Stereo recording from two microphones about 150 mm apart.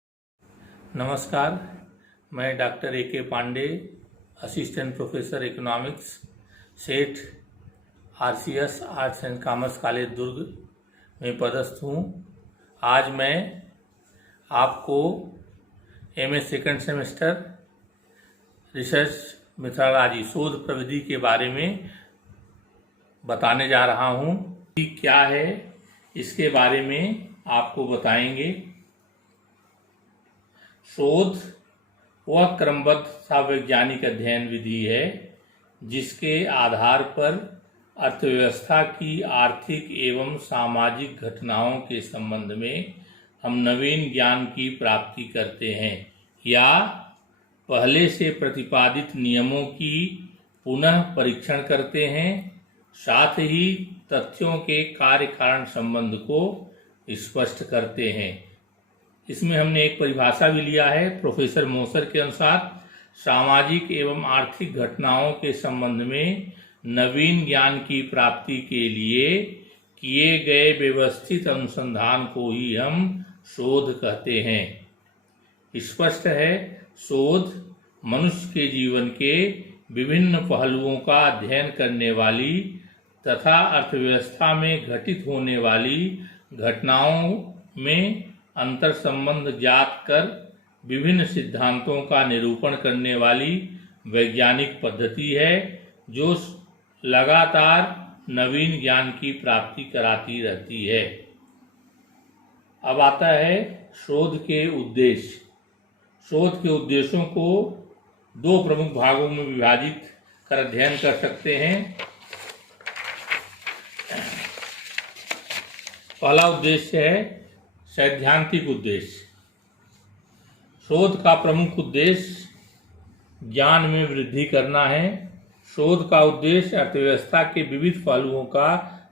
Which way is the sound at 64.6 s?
60° left (ahead or behind).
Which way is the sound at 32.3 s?
65° left (ahead or behind).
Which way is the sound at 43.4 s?
65° left (ahead or behind).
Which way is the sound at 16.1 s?
15° right (ahead or behind).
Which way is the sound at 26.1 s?
70° left (ahead or behind).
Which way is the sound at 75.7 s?
65° left (ahead or behind).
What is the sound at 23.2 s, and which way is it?
Speech, 10° right (ahead or behind).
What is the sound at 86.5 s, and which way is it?
Speech, 60° left (ahead or behind).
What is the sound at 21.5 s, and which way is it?
Speech, 10° right (ahead or behind).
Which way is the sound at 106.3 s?
65° left (ahead or behind).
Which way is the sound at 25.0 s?
90° left.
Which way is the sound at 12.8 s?
15° right (ahead or behind).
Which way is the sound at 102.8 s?
60° left (ahead or behind).